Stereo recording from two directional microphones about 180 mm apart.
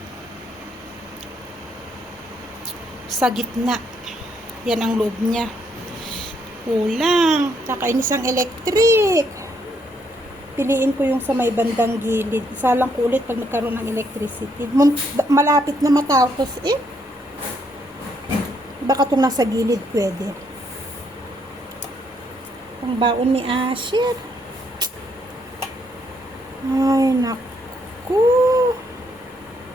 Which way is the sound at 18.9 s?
20° right (ahead or behind).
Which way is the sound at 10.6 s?
15° right (ahead or behind).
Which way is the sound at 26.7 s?
20° right (ahead or behind).